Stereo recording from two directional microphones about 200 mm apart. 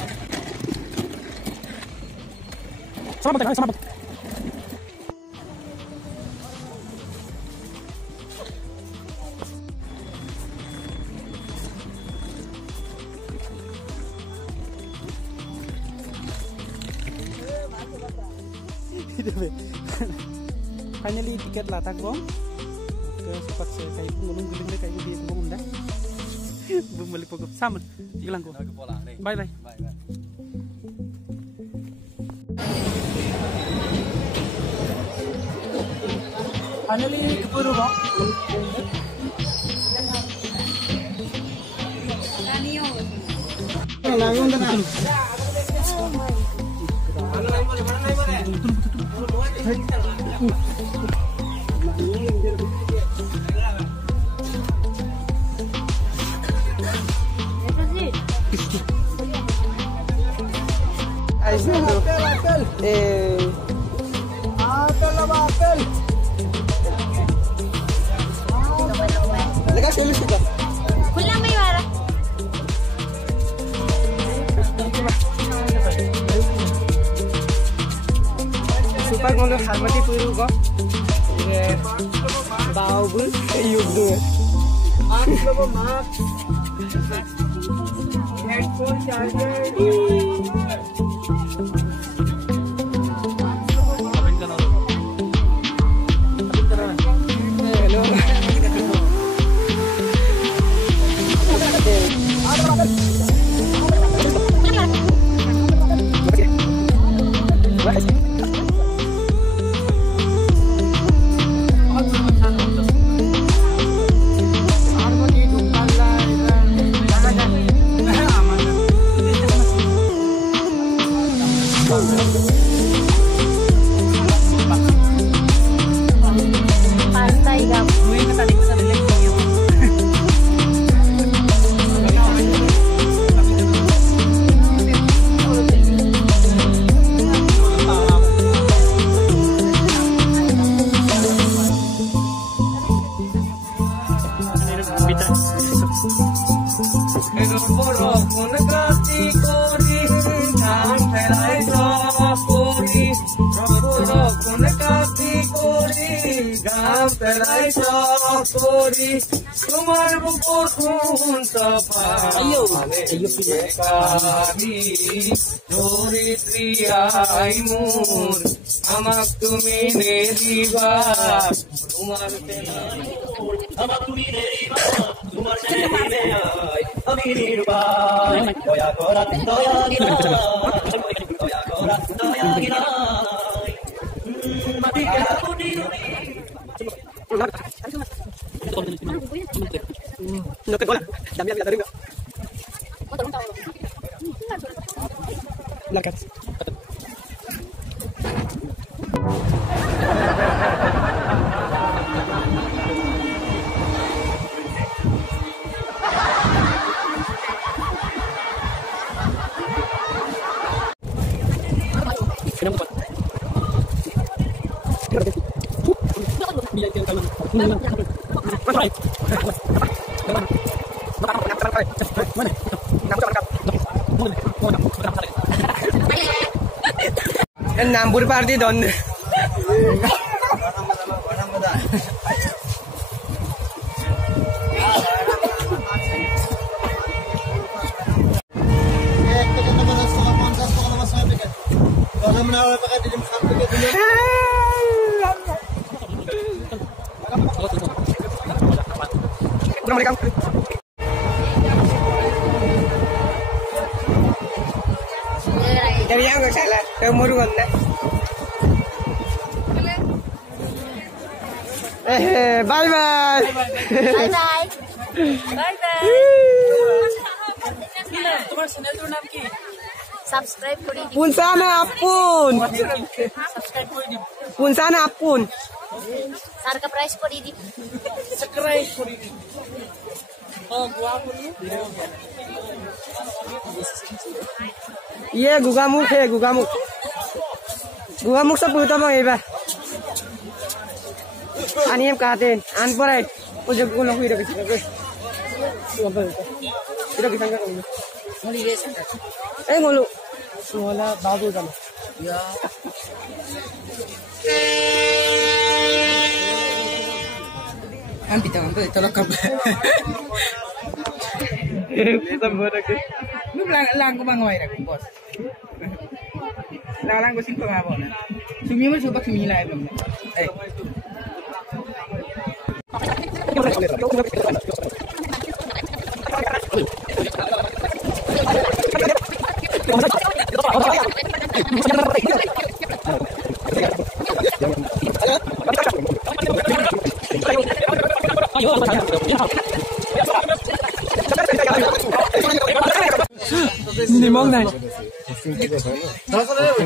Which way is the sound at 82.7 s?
35° left (ahead or behind).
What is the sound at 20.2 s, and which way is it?
Music, centre (ahead or behind).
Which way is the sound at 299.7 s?
20° left (ahead or behind).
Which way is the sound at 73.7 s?
Centre (ahead or behind).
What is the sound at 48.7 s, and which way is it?
Music, centre (ahead or behind).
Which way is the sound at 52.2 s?
Centre (ahead or behind).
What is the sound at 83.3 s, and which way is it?
Music, centre (ahead or behind).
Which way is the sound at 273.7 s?
15° left (ahead or behind).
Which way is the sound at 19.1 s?
15° left (ahead or behind).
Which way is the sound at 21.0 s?
15° left (ahead or behind).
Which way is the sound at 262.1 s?
10° left (ahead or behind).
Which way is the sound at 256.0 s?
35° left (ahead or behind).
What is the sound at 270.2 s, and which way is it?
Speech, 5° right (ahead or behind).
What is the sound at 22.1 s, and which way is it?
Music, centre (ahead or behind).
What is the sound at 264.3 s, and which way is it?
Speech, 15° right (ahead or behind).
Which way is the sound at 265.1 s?
Centre (ahead or behind).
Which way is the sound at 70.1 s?
Centre (ahead or behind).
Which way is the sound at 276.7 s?
5° right (ahead or behind).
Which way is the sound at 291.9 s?
10° left (ahead or behind).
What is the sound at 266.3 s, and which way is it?
Dog, 5° left (ahead or behind).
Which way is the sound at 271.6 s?
25° left (ahead or behind).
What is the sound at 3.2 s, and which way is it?
Speech, 10° left (ahead or behind).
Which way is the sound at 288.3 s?
10° left (ahead or behind).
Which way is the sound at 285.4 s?
15° left (ahead or behind).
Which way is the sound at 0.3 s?
10° left (ahead or behind).